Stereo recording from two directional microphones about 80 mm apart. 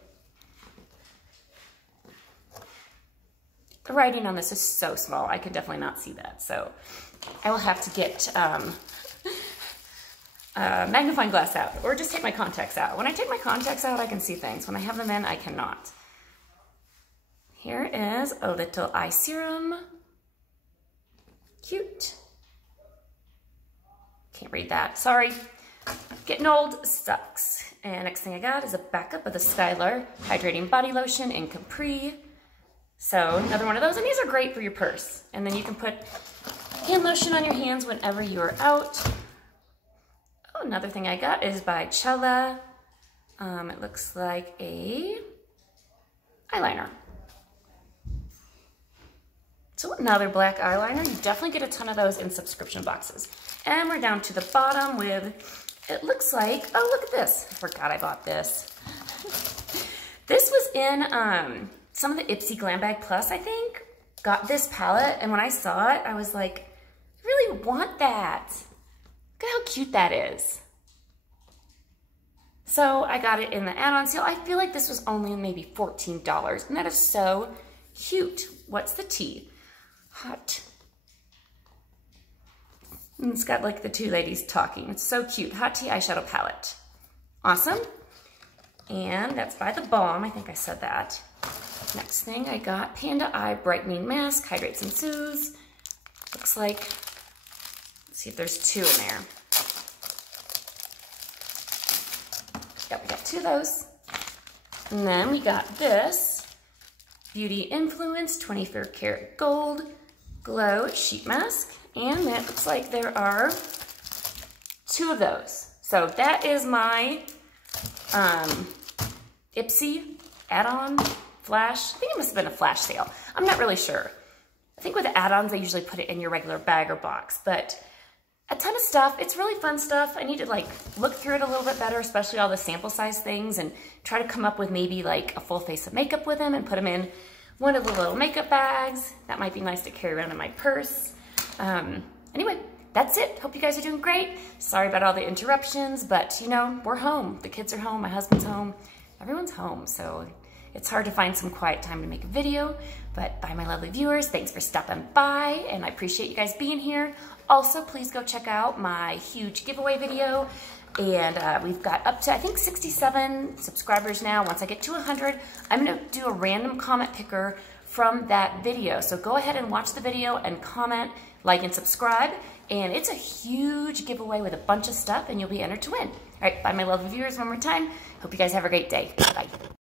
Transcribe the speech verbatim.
The writing on this is so small, I could definitely not see that. So I will have to get um, a magnifying glass out, or just take my contacts out. When I take my contacts out, I can see things. When I have them in, I cannot. Here is a little eye serum. Cute. Can't read that, sorry. Getting old sucks. And next thing I got is a backup of the Skylar Hydrating Body Lotion in Capri. So another one of those, and these are great for your purse. And then you can put hand lotion on your hands whenever you're out. Oh, another thing I got is by Cella. Um, it looks like a eyeliner. So another black eyeliner. You definitely get a ton of those in subscription boxes. And we're down to the bottom with, it looks like, oh, look at this. I forgot I bought this. This was in um, some of the Ipsy Glam Bag Plus, I think. Got this palette, and when I saw it, I was like, I really want that. Look at how cute that is. So I got it in the add-on sale. I feel like this was only maybe fourteen dollars, and that is so cute. What's the tea? Hot. And it's got like the two ladies talking. It's so cute. Hot Tea Eyeshadow Palette. Awesome. And that's by The Balm. I think I said that. Next thing I got Panda Eye Brightening Mask. Hydrates and Soothes. Looks like, let's see if there's two in there. Yep, we got two of those. And then we got this Beauty Influence twenty-four karat gold glow sheet mask. And it looks like there are two of those. So that is my um, Ipsy add-on flash. I think it must have been a flash sale. I'm not really sure. I think with the add-ons, they usually put it in your regular bag or box, but a ton of stuff. It's really fun stuff. I need to like look through it a little bit better, especially all the sample size things, and try to come up with maybe like a full face of makeup with them and put them in one of the little makeup bags. That might be nice to carry around in my purse. Um, anyway, that's it. Hope you guys are doing great. Sorry about all the interruptions, but you know, we're home. The kids are home, my husband's home, everyone's home. So it's hard to find some quiet time to make a video, but bye my lovely viewers. Thanks for stopping by, and I appreciate you guys being here. Also, please go check out my huge giveaway video. And uh, we've got up to, I think, sixty-seven subscribers now. Once I get to one hundred, I'm gonna do a random comment picker from that video. So go ahead and watch the video and comment, like, and subscribe. And it's a huge giveaway with a bunch of stuff, and you'll be entered to win. All right, bye my lovely viewers one more time. Hope you guys have a great day. Bye.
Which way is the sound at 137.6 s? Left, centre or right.
Centre.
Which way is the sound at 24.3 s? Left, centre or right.
Left.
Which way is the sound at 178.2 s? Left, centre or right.
Left.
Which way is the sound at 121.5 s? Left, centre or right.
Centre.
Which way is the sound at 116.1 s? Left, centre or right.
Centre.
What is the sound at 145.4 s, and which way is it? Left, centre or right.
A woman's voice, left.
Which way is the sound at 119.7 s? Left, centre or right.
Left.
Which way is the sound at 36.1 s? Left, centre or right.
Left.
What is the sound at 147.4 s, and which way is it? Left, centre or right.
A woman's voice, left.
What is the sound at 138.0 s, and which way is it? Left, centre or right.
A woman's voice, left.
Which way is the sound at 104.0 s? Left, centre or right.
Centre.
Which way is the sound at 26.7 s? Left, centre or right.
Left.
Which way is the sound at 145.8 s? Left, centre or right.
Left.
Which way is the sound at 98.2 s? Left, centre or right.
Left.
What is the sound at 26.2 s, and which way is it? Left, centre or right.
Speech, centre.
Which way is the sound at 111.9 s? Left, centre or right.
Left.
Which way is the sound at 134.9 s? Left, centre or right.
Left.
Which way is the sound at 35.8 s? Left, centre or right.
Left.